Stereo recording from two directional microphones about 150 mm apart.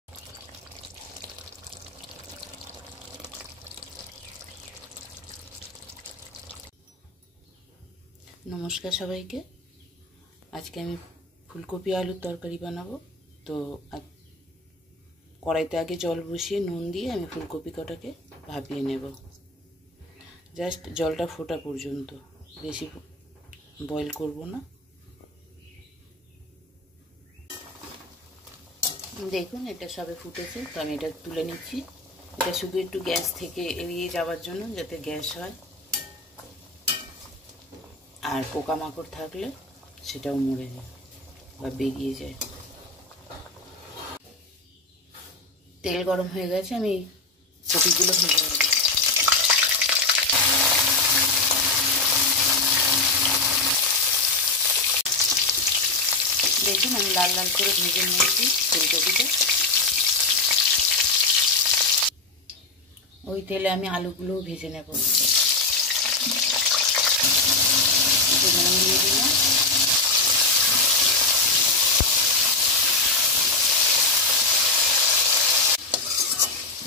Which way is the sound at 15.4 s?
5° right (ahead or behind).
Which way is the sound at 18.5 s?
Centre (ahead or behind).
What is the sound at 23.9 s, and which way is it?
Speech, 5° right (ahead or behind).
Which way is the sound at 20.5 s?
5° right (ahead or behind).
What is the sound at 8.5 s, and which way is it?
Speech, 5° right (ahead or behind).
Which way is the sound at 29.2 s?
Centre (ahead or behind).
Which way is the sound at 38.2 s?
Centre (ahead or behind).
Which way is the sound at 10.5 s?
Centre (ahead or behind).